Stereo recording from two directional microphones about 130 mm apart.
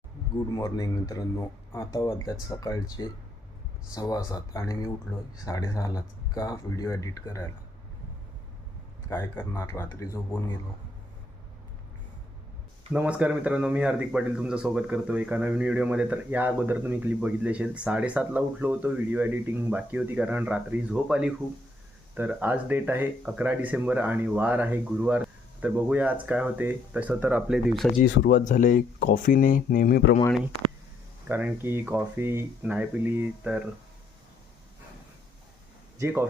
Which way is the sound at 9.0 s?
15° left (ahead or behind).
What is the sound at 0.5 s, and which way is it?
Speech, 25° left (ahead or behind).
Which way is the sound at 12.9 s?
10° right (ahead or behind).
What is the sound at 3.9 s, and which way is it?
Speech, 25° left (ahead or behind).